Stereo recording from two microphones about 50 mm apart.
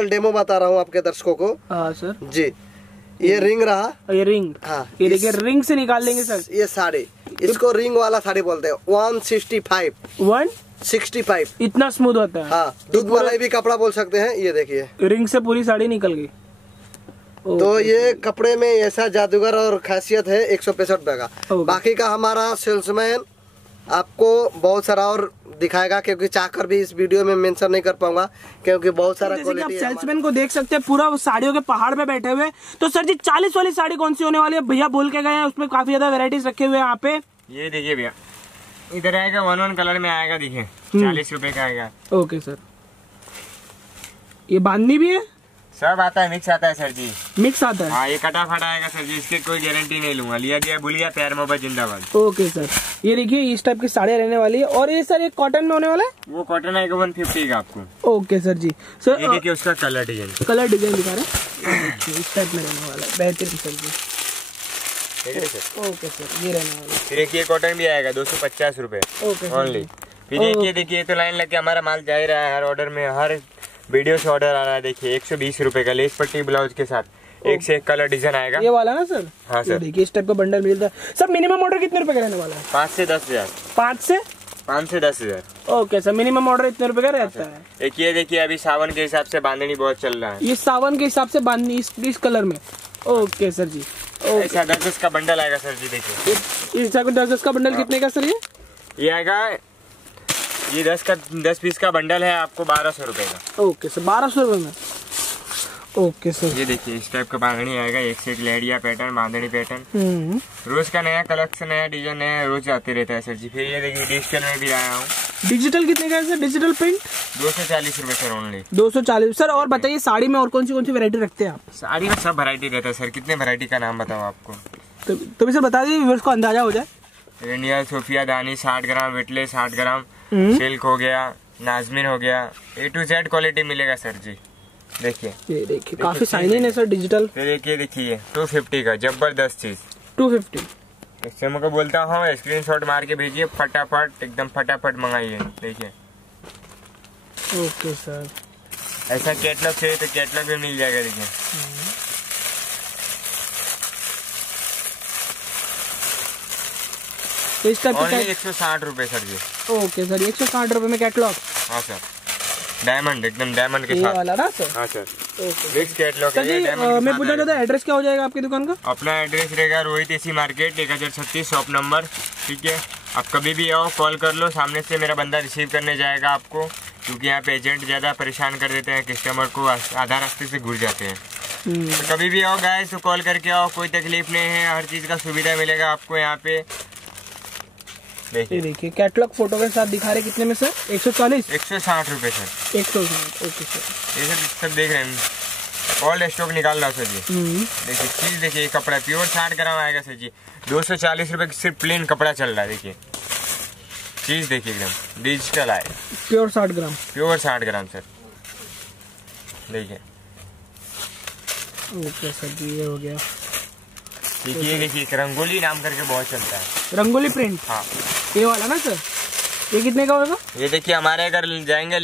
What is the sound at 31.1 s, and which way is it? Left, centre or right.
Speech, centre.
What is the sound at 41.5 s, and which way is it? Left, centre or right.
Speech, centre.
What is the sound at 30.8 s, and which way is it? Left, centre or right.
Speech, centre.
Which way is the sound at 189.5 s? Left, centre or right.
Centre.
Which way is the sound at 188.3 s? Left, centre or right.
Left.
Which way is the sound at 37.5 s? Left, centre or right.
Centre.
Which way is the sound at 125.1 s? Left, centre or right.
Centre.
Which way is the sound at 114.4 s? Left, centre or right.
Centre.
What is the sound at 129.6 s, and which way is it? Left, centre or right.
Speech, left.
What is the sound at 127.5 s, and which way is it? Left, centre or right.
Speech, centre.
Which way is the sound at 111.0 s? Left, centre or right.
Centre.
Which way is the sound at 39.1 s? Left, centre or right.
Centre.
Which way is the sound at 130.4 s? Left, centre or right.
Centre.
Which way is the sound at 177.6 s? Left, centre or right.
Centre.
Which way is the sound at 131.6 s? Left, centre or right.
Left.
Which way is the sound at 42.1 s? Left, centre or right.
Centre.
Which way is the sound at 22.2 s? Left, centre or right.
Centre.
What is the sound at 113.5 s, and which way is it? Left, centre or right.
Speech, centre.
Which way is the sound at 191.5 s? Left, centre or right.
Centre.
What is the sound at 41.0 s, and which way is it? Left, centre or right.
Speech, left.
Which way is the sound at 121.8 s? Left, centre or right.
Centre.